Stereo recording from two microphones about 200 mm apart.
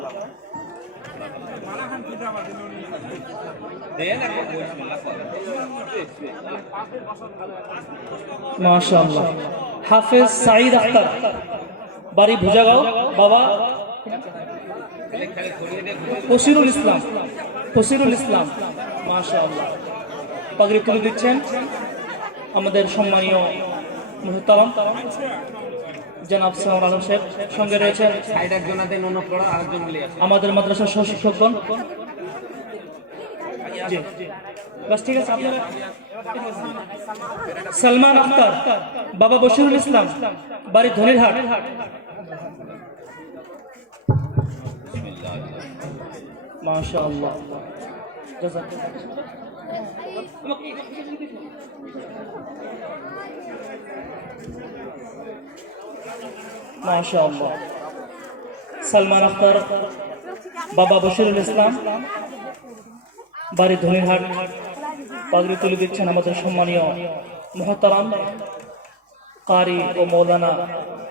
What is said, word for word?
মাশাআল্লাহ। হাফেজ সাঈদ আখতার, বাড়ি ভুজাগাঁও, বাবা ফসিরুল ইসলাম, ফসিরুল ইসলাম, মাশাআল্লাহ। পাগড়ি তুলে দিচ্ছেন আমাদের সম্মানীয় মুহতারাম জনাব সালাম আলম সাহেব। সঙ্গে রয়েছেন আমাদের মাদ্রাসার সহশিক্ষকগণ। ঠিক আছে, আপনারা সালমান আখতার, বাবা বশিরুল ইসলাম, বাড়ি ধনিরহাট। মাশাআল্লাহ, মাশাআল্লাহ। সালমান আখতার, বাবা বশিরুল ইসলাম, বাড়ি ধনিরহাট। পাগড়ি তুলে দিচ্ছেন আমাদের সম্মানীয় মুহতারাম কারি ও মৌলানা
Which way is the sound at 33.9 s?
55° right (ahead or behind).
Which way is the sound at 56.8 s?
40° right (ahead or behind).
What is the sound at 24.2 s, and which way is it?
A woman's voice, 55° right (ahead or behind).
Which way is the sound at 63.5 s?
45° right (ahead or behind).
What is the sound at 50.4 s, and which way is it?
A man's voice, 55° right (ahead or behind).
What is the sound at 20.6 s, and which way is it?
A man's voice, 55° right (ahead or behind).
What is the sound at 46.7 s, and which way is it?
A woman's voice, 55° right (ahead or behind).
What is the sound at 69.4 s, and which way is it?
A man's voice, 45° right (ahead or behind).